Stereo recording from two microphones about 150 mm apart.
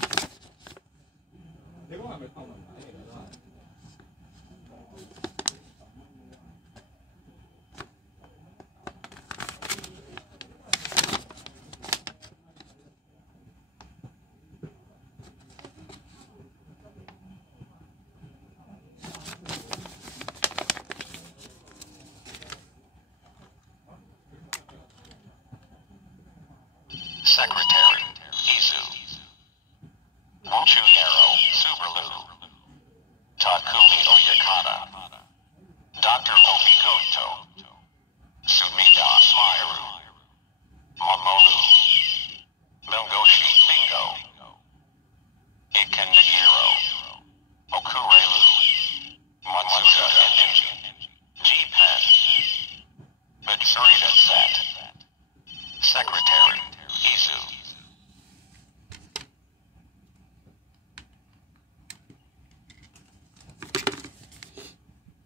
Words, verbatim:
你嗰個係咪透明底嚟㗎都係？Secretary, Izu, Wuchu Nero, Subaru, Takumi Oyakata, Doctor Omi Goto, Sumida Smiru, Mamoru, Milgoshi Bingo, Iken Nagiro, Okurelu, Matsuda Enji, G-Pen, Mitsurita Set, Secretary, Izu.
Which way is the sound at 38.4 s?
20° left (ahead or behind).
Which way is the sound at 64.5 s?
10° right (ahead or behind).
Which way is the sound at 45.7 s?
25° left (ahead or behind).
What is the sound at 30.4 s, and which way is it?
Radio, 25° left (ahead or behind).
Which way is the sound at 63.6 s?
20° right (ahead or behind).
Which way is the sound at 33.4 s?
25° left (ahead or behind).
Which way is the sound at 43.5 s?
20° left (ahead or behind).